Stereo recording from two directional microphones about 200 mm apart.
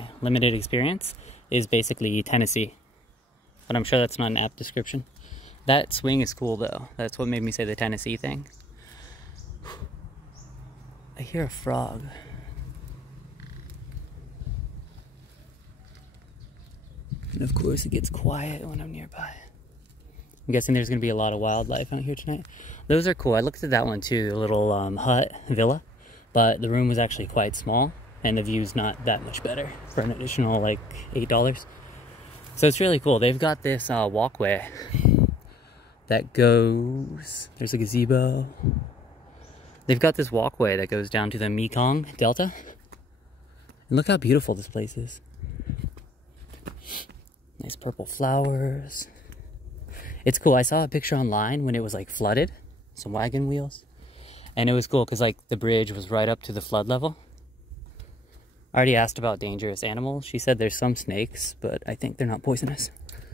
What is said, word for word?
limited experience, is basically Tennessee. But I'm sure that's not an apt description. That swing is cool though. That's what made me say the Tennessee thing. I hear a frog. And of course it gets quiet when I'm nearby. I'm guessing there's going to be a lot of wildlife out here tonight. Those are cool. I looked at that one too, the little um, hut villa, but the room was actually quite small and the view's not that much better for an additional like eight dollars. So it's really cool. They've got this uh, walkway that goes, there's a gazebo. They've got this walkway that goes down to the Mekong Delta. And look how beautiful this place is. Nice purple flowers. It's cool. I saw a picture online when it was like flooded, some wagon wheels. And it was cool because like the bridge was right up to the flood level. I already asked about dangerous animals. She said there's some snakes, but I think they're not poisonous.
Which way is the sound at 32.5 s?
35° left (ahead or behind).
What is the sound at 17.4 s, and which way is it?
Speech, 55° left (ahead or behind).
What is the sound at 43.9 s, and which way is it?
Speech, 60° left (ahead or behind).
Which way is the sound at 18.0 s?
35° left (ahead or behind).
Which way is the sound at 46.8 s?
45° left (ahead or behind).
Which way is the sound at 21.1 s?
40° left (ahead or behind).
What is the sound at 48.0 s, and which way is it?
Speech, 45° left (ahead or behind).